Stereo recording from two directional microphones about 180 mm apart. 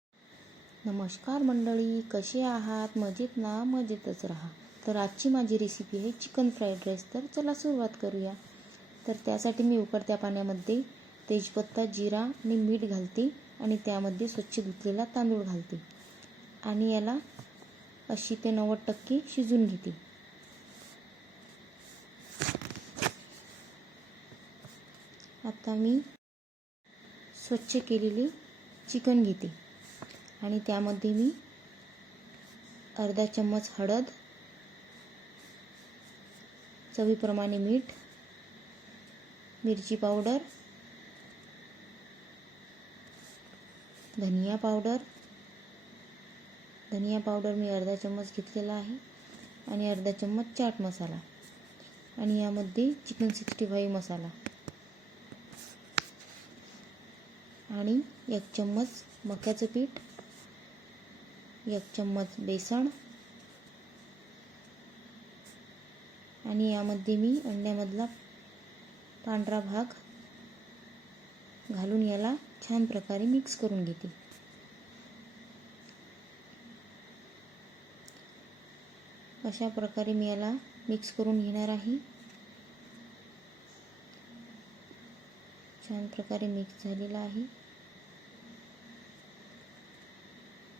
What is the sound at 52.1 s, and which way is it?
Speech, 15° right (ahead or behind).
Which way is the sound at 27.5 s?
15° right (ahead or behind).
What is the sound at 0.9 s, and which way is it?
Speech, 15° right (ahead or behind).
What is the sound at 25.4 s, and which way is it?
A woman's voice, 15° right (ahead or behind).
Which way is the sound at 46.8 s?
15° right (ahead or behind).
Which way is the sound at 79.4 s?
20° right (ahead or behind).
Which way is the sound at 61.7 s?
15° right (ahead or behind).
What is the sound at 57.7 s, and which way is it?
Speech, 15° right (ahead or behind).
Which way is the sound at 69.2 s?
15° right (ahead or behind).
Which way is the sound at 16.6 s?
15° right (ahead or behind).